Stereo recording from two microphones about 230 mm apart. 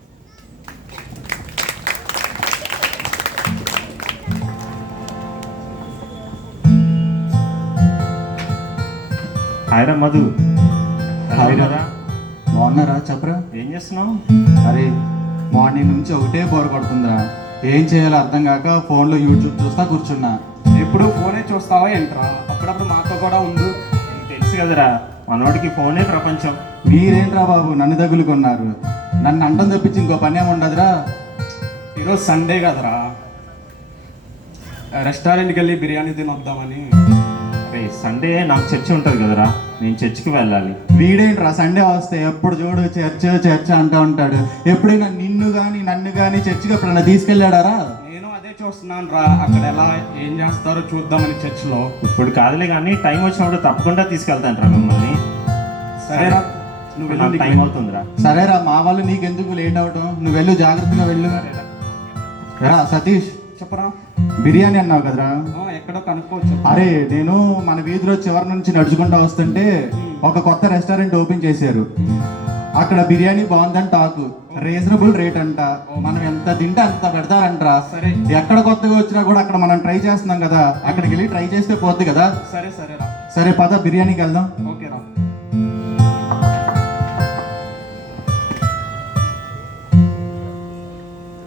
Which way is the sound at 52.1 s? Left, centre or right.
Left.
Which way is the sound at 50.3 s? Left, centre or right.
Left.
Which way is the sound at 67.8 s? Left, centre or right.
Left.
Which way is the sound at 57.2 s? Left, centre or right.
Left.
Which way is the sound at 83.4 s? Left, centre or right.
Left.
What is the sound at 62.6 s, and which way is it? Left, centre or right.
Speech, left.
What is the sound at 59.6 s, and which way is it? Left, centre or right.
Speech, left.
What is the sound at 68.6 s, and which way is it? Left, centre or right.
Speech, left.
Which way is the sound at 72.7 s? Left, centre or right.
Left.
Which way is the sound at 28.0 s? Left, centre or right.
Left.